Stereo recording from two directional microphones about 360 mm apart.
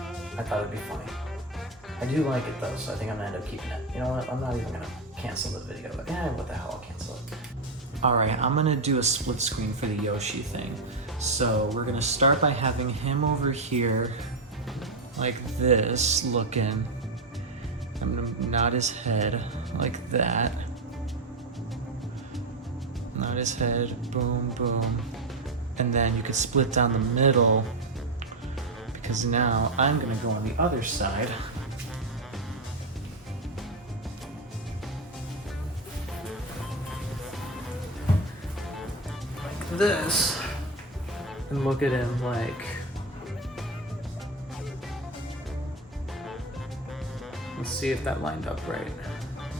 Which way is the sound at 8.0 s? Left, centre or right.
Centre.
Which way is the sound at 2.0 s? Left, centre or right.
Centre.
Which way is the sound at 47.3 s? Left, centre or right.
Centre.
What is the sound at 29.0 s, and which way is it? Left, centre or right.
Speech, centre.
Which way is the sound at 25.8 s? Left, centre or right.
Centre.